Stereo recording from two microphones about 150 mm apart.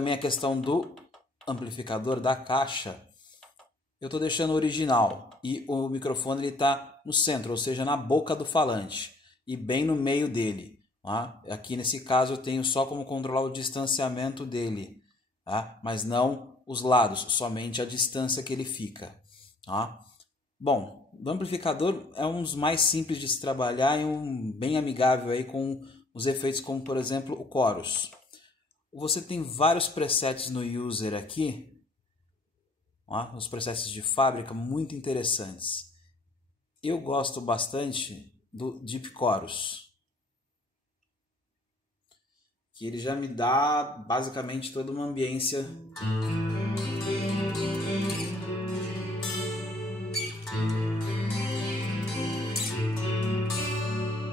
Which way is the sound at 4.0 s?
30° left (ahead or behind).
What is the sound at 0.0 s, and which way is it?
A man's voice, 35° left (ahead or behind).